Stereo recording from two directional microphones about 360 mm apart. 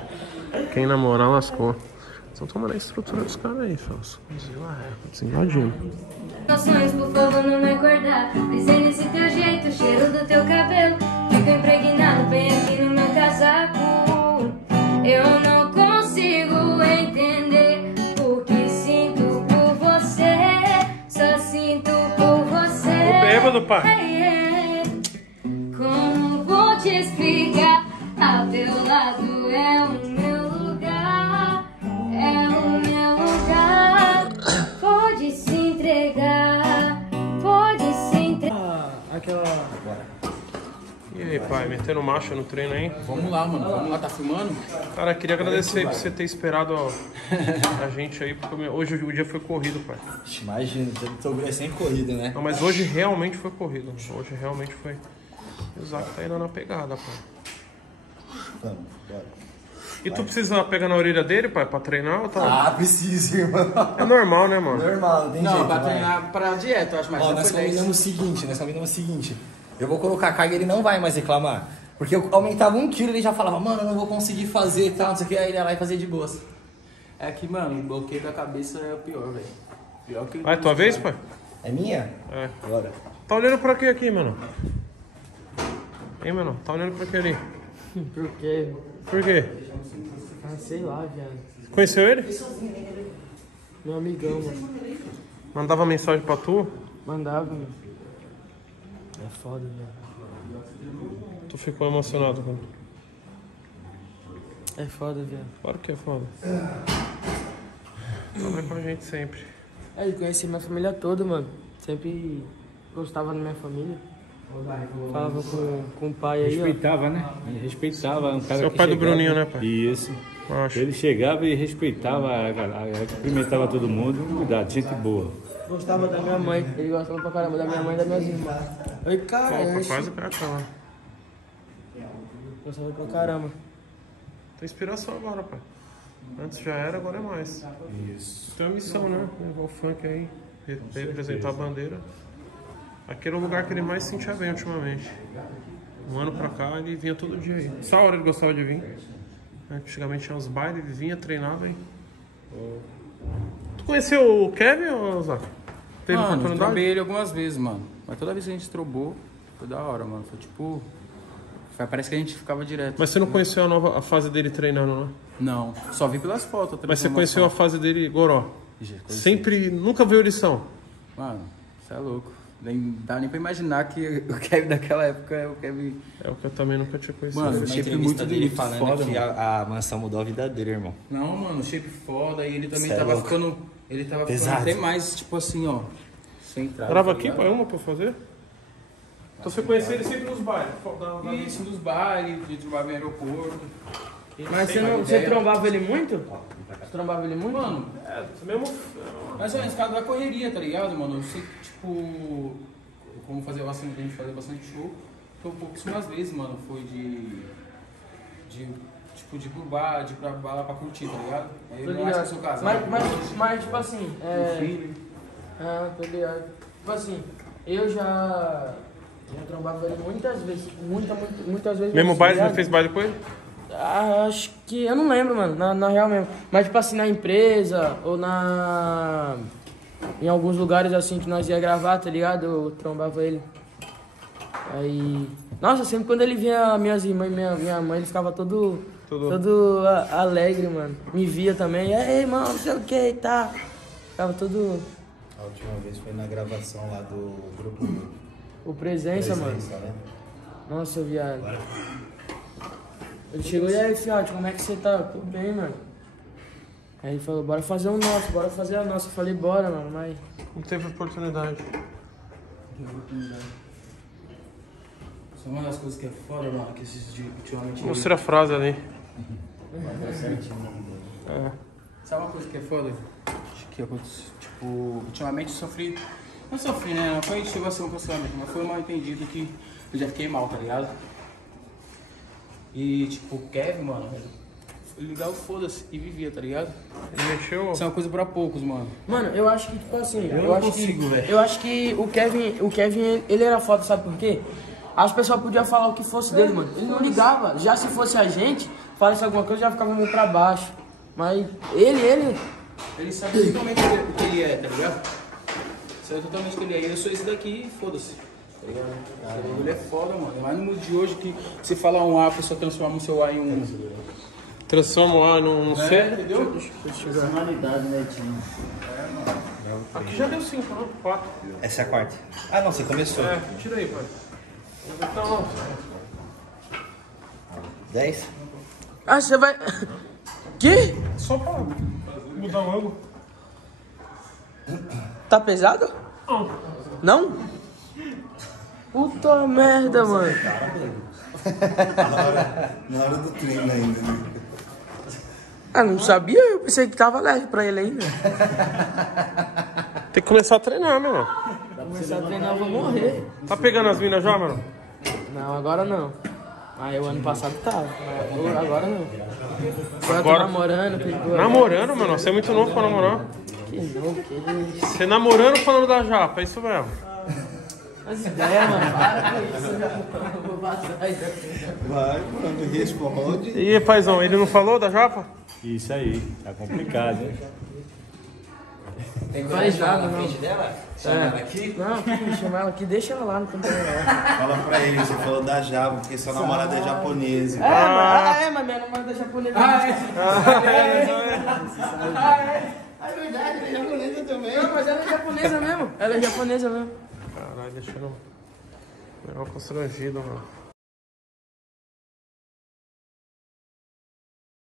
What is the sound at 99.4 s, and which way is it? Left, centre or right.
A man's voice, centre.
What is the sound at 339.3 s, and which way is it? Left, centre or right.
A woman's voice, centre.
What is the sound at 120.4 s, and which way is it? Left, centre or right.
Speech, centre.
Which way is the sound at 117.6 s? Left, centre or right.
Centre.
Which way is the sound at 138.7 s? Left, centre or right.
Right.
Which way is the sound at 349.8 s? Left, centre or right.
Right.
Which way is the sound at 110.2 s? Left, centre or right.
Centre.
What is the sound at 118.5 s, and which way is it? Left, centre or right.
A man's voice, centre.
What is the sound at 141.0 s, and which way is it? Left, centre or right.
A man's voice, centre.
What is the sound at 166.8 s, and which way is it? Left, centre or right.
A man's voice, centre.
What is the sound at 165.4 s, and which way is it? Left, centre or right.
Speech, centre.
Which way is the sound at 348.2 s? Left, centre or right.
Right.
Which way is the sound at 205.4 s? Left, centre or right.
Centre.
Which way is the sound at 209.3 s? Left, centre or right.
Centre.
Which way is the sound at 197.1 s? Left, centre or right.
Centre.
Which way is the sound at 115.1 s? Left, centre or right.
Centre.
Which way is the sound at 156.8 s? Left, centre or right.
Centre.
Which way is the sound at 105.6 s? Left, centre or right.
Centre.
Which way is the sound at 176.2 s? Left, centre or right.
Centre.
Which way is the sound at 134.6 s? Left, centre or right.
Centre.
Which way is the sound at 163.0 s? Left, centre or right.
Centre.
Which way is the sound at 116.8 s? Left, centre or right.
Right.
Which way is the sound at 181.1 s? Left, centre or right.
Right.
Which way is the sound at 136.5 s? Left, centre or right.
Centre.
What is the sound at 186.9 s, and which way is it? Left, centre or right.
Speech, centre.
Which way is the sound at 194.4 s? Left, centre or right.
Centre.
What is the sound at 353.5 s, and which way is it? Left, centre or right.
A woman's voice, centre.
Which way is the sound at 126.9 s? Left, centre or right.
Centre.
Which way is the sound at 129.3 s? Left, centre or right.
Left.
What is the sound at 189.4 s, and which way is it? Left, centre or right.
A man's voice, centre.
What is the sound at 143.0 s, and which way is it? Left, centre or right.
Speech, centre.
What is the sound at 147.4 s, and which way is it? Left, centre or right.
A man's voice, right.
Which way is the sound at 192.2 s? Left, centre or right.
Centre.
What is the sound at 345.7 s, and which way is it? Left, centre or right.
A woman's voice, centre.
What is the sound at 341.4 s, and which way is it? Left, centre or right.
Speech, centre.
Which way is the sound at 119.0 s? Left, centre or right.
Centre.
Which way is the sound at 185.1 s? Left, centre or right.
Centre.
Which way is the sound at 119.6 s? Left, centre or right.
Centre.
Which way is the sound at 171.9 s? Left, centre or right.
Centre.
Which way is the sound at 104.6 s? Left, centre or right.
Centre.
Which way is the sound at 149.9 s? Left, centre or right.
Centre.